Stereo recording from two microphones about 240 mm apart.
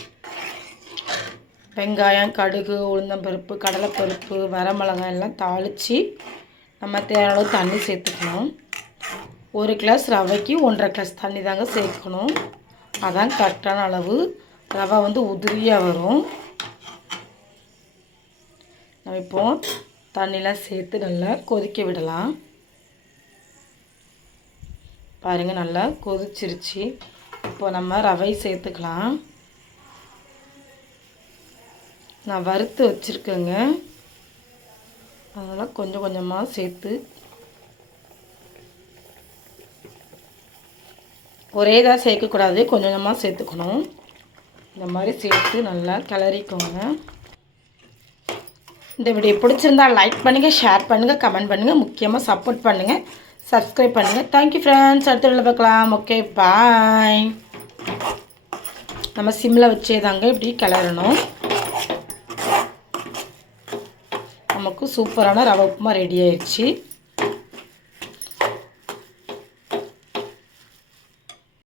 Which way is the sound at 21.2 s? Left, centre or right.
Centre.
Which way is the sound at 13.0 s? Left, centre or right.
Centre.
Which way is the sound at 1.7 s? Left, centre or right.
Centre.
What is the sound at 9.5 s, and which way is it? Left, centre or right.
A woman's voice, centre.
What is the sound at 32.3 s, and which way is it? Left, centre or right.
Speech, centre.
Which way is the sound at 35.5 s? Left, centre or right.
Centre.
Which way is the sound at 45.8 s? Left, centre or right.
Centre.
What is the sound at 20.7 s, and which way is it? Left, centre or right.
Speech, left.